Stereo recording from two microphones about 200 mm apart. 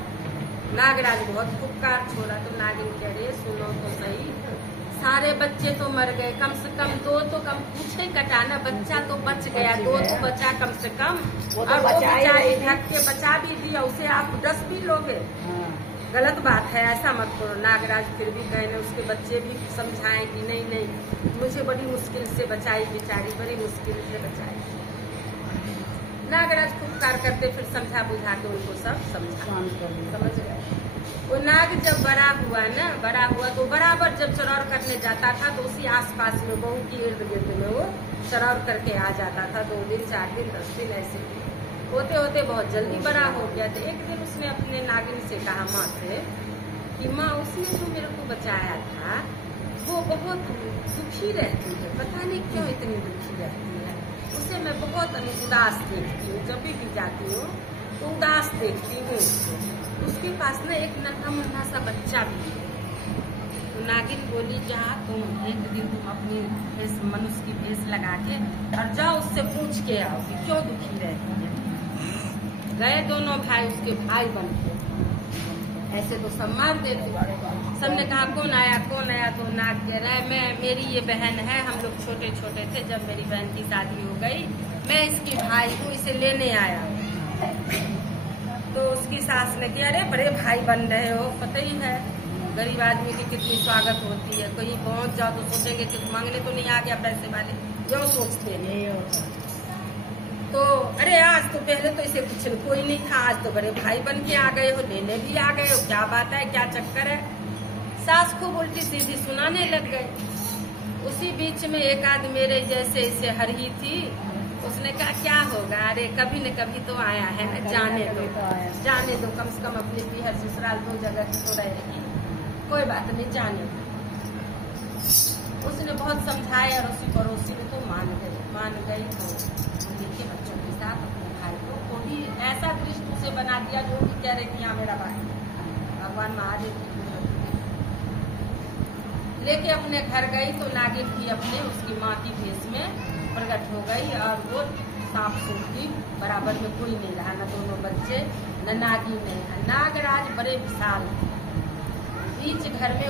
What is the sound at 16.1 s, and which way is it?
A woman's voice, 15° left (ahead or behind).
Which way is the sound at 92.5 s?
15° left (ahead or behind).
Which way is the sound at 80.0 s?
25° left (ahead or behind).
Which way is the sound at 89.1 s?
10° left (ahead or behind).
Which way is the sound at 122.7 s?
15° left (ahead or behind).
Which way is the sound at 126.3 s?
20° left (ahead or behind).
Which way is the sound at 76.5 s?
20° left (ahead or behind).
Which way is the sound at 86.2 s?
15° left (ahead or behind).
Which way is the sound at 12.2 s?
15° left (ahead or behind).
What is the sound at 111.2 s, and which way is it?
A woman's voice, 20° left (ahead or behind).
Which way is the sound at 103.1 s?
15° left (ahead or behind).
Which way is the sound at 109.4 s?
20° left (ahead or behind).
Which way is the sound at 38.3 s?
15° left (ahead or behind).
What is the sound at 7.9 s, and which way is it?
A woman's voice, 20° left (ahead or behind).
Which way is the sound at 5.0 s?
20° left (ahead or behind).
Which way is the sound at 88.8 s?
10° left (ahead or behind).